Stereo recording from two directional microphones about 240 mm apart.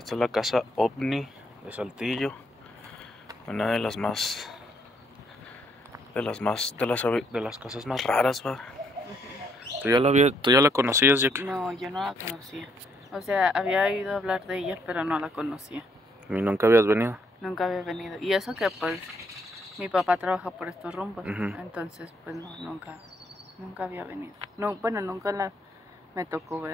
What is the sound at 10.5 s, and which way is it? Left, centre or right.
Speech, centre.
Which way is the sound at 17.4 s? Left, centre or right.
Centre.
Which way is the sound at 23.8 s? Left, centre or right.
Centre.